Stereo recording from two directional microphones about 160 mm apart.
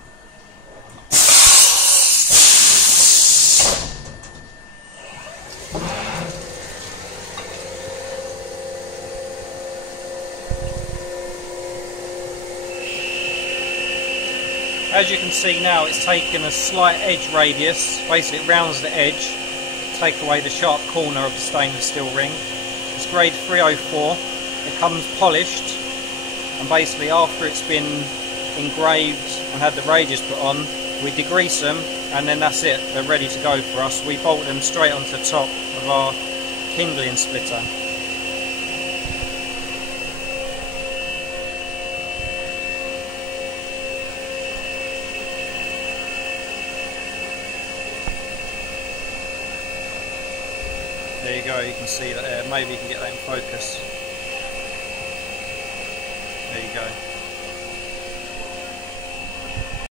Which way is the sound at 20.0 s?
30° right (ahead or behind).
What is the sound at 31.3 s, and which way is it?
Speech, 35° right (ahead or behind).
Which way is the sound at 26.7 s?
30° right (ahead or behind).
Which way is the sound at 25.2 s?
35° right (ahead or behind).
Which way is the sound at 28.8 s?
35° right (ahead or behind).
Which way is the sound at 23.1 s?
35° right (ahead or behind).